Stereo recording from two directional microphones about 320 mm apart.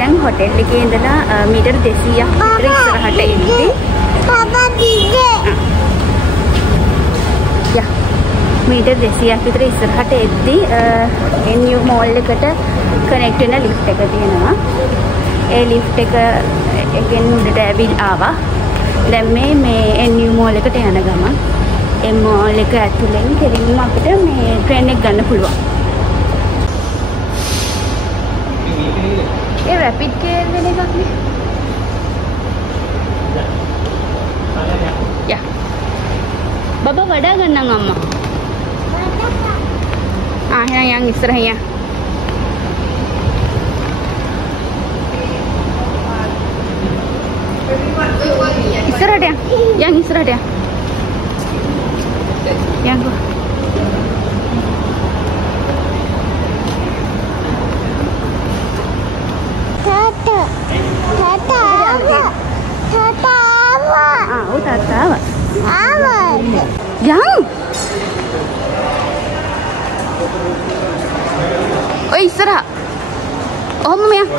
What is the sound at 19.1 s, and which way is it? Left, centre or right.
Speech, centre.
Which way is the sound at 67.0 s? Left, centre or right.
Centre.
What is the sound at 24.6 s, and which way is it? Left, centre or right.
Speech, centre.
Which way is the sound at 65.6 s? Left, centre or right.
Centre.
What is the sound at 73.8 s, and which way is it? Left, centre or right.
Speech, centre.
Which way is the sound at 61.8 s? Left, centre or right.
Centre.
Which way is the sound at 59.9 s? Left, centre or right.
Centre.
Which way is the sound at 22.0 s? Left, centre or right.
Centre.